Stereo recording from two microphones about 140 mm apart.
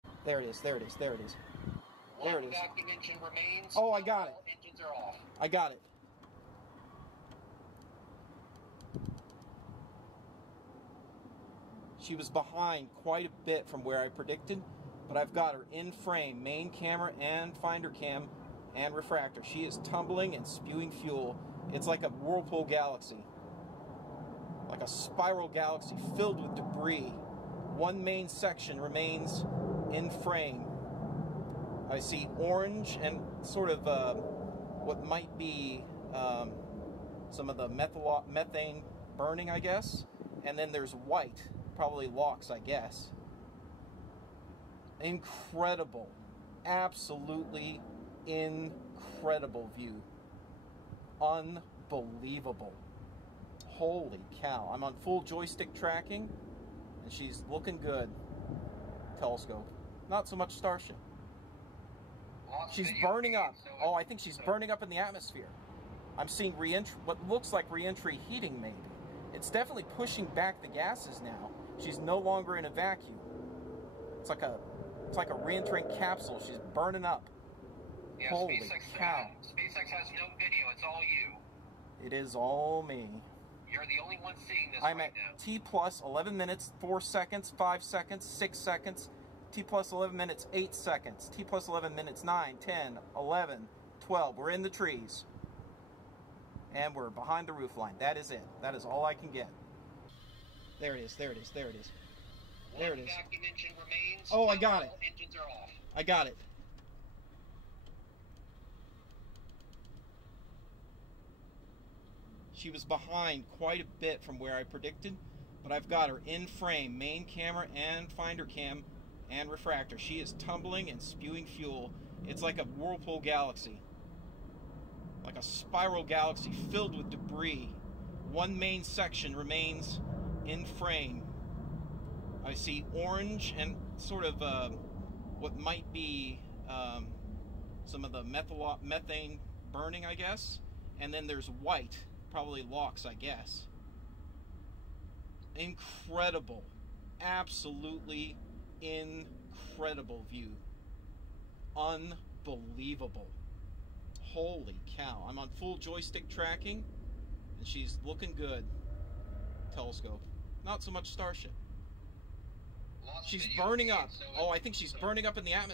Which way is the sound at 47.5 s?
35° right (ahead or behind).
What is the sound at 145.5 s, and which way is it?
Speech, 45° right (ahead or behind).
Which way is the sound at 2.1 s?
40° right (ahead or behind).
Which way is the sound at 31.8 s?
40° right (ahead or behind).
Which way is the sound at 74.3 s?
30° right (ahead or behind).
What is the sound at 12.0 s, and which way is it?
Speech, 45° right (ahead or behind).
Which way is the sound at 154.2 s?
45° right (ahead or behind).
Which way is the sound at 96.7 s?
25° right (ahead or behind).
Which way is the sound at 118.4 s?
55° right (ahead or behind).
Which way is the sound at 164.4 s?
40° right (ahead or behind).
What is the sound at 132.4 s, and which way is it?
Speech, 50° right (ahead or behind).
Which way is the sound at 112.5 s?
60° right (ahead or behind).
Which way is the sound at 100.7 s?
60° right (ahead or behind).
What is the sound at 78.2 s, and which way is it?
Speech, 25° right (ahead or behind).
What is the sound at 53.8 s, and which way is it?
Speech, 35° right (ahead or behind).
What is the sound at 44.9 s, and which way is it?
Speech, 35° right (ahead or behind).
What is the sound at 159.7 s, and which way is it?
Speech, 45° right (ahead or behind).